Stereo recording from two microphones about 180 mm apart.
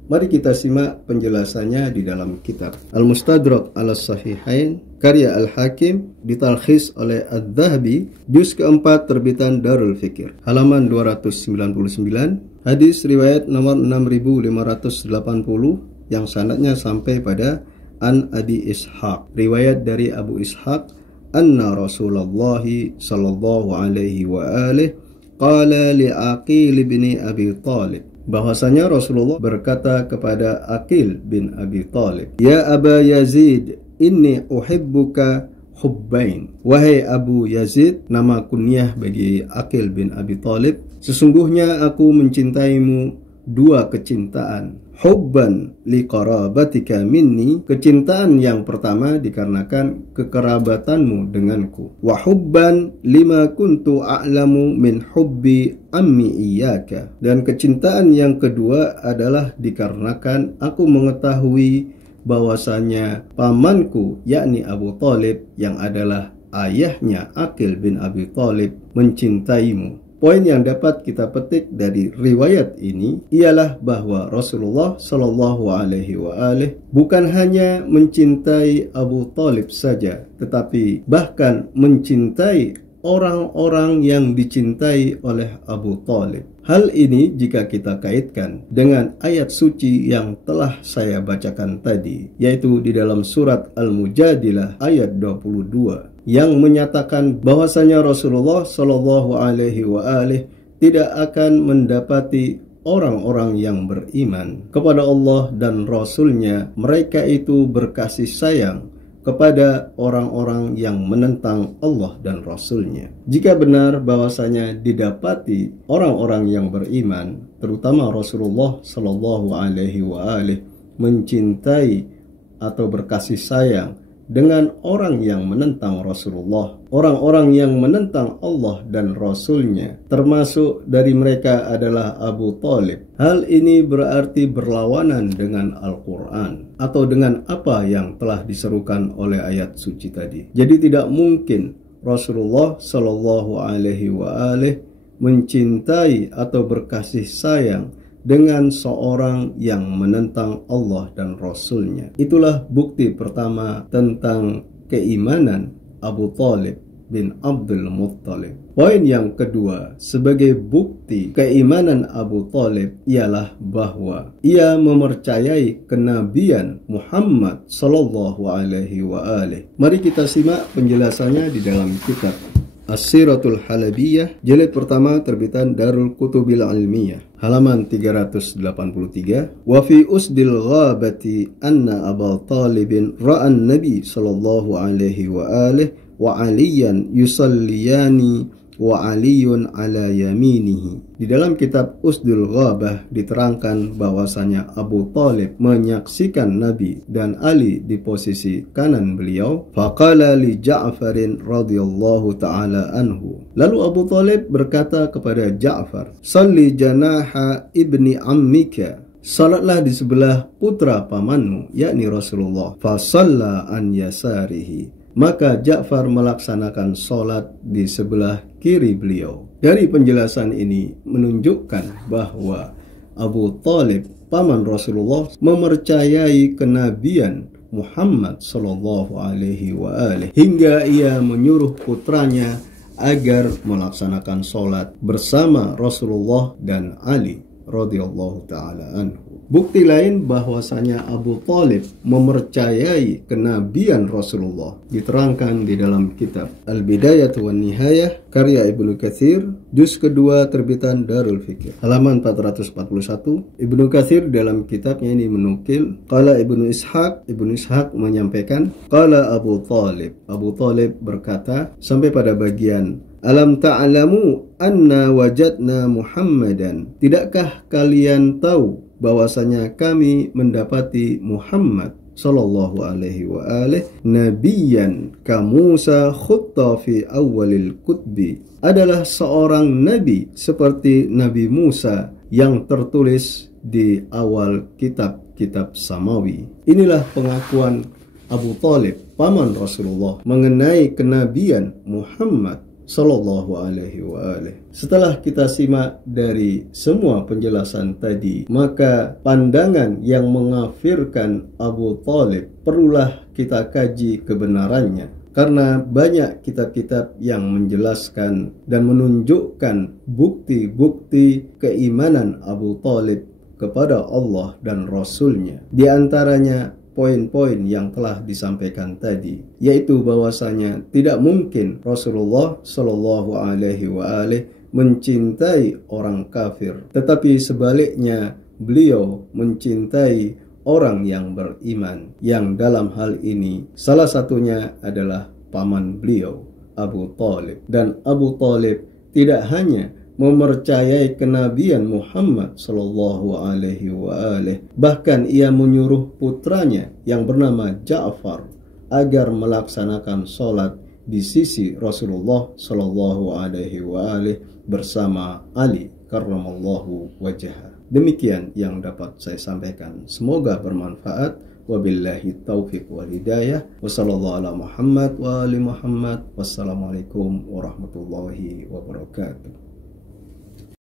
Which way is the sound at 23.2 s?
40° left (ahead or behind).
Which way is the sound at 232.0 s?
45° left (ahead or behind).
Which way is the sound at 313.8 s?
35° left (ahead or behind).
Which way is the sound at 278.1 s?
45° left (ahead or behind).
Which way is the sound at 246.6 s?
35° left (ahead or behind).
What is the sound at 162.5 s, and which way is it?
Speech, 40° left (ahead or behind).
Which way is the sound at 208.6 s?
40° left (ahead or behind).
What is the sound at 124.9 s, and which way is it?
A man's voice, 45° left (ahead or behind).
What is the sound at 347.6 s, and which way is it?
Speech, 35° left (ahead or behind).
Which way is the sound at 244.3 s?
45° left (ahead or behind).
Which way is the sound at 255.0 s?
45° left (ahead or behind).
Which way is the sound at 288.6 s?
50° left (ahead or behind).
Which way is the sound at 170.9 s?
45° left (ahead or behind).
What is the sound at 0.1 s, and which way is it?
Speech, 35° left (ahead or behind).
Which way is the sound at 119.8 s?
40° left (ahead or behind).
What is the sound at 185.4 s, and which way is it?
Speech, 40° left (ahead or behind).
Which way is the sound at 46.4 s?
40° left (ahead or behind).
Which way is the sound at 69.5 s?
45° left (ahead or behind).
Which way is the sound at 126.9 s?
45° left (ahead or behind).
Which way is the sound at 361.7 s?
35° left (ahead or behind).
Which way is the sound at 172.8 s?
40° left (ahead or behind).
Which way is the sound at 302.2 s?
35° left (ahead or behind).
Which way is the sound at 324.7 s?
35° left (ahead or behind).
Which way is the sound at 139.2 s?
40° left (ahead or behind).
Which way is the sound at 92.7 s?
40° left (ahead or behind).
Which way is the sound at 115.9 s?
40° left (ahead or behind).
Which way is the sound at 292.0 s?
35° left (ahead or behind).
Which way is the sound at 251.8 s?
45° left (ahead or behind).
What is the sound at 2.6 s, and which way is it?
Speech, 45° left (ahead or behind).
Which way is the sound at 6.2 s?
45° left (ahead or behind).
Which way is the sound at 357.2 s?
35° left (ahead or behind).